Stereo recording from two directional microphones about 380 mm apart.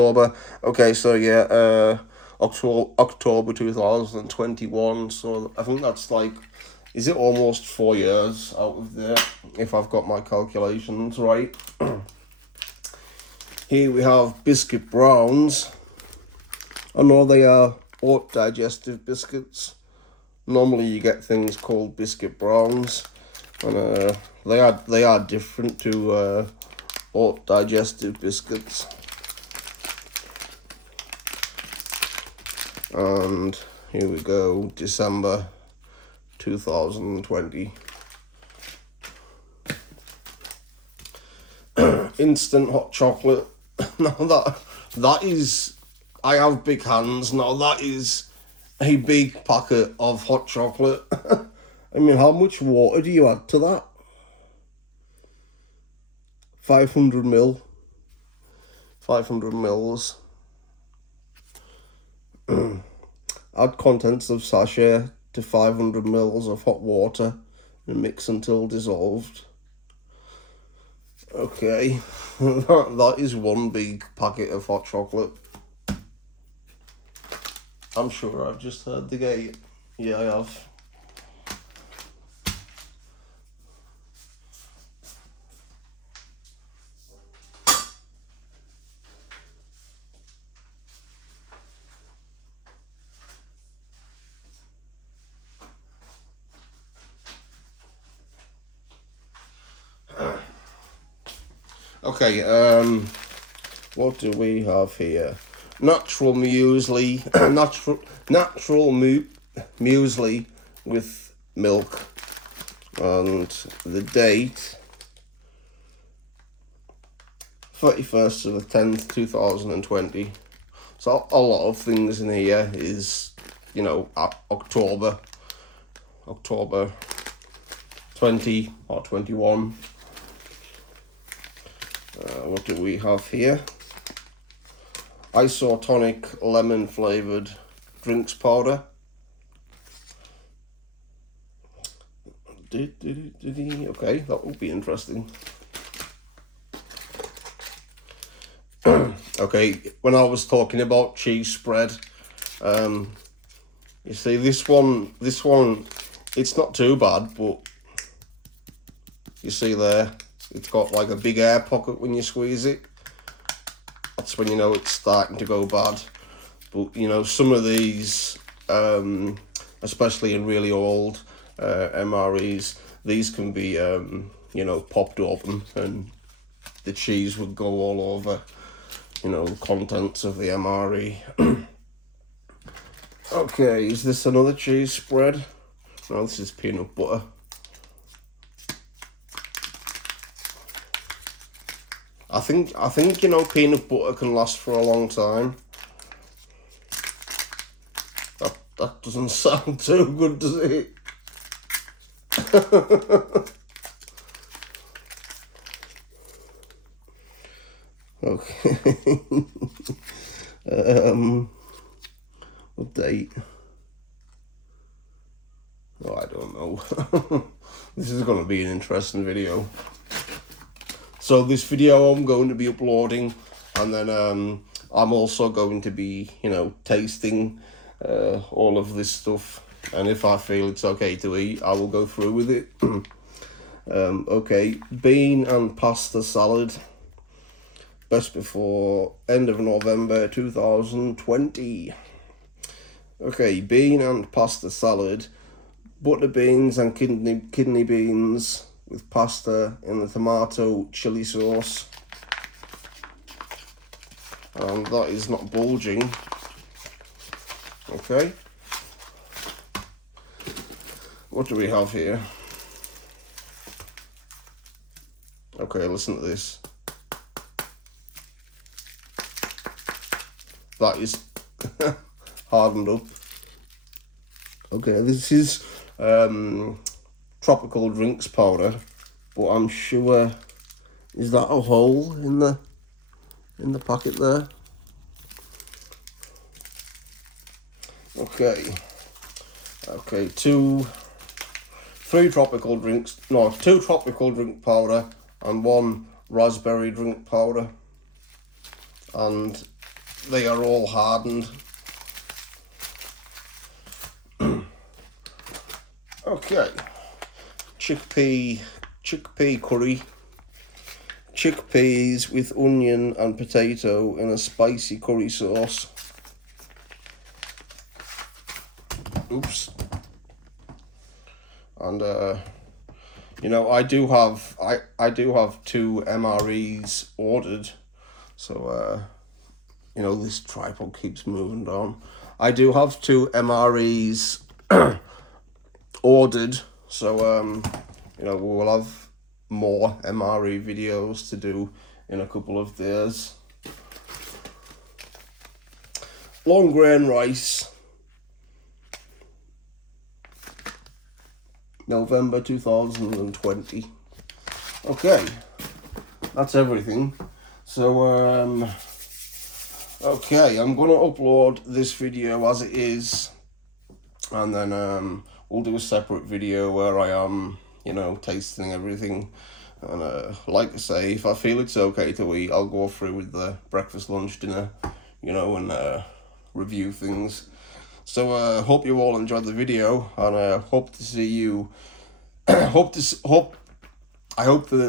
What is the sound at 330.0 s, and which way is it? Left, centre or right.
Speech, centre.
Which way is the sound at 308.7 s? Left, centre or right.
Centre.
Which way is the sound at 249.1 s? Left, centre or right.
Centre.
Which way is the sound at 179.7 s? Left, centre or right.
Centre.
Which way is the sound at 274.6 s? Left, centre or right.
Centre.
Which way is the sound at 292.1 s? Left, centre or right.
Centre.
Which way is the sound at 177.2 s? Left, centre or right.
Centre.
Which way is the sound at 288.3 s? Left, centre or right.
Left.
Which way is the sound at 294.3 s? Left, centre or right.
Centre.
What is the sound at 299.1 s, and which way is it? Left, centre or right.
Speech, centre.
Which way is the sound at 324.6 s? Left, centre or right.
Centre.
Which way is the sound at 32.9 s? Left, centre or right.
Centre.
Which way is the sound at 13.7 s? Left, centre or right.
Centre.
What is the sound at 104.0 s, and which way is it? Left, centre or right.
Speech, centre.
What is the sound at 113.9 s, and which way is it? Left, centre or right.
Speech, centre.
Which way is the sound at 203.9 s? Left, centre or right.
Centre.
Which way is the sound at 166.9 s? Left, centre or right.
Centre.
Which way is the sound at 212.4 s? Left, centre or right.
Centre.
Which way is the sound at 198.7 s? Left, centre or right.
Centre.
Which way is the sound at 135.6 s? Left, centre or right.
Centre.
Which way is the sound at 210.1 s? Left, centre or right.
Left.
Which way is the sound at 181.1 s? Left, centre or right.
Centre.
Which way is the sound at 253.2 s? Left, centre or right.
Centre.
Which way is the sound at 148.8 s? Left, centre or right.
Centre.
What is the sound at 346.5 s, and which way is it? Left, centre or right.
Speech, left.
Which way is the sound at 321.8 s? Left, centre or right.
Centre.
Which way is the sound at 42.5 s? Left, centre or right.
Centre.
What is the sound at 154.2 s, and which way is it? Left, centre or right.
Speech, centre.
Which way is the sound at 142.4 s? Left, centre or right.
Centre.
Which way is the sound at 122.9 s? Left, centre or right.
Centre.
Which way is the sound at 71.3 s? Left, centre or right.
Centre.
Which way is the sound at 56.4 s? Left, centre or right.
Centre.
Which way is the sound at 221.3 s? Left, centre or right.
Centre.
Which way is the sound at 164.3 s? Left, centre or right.
Centre.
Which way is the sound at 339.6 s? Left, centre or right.
Centre.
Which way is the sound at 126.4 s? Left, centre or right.
Centre.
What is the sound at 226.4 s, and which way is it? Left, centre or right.
Speech, centre.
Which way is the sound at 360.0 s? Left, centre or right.
Centre.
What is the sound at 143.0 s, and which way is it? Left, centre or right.
Speech, centre.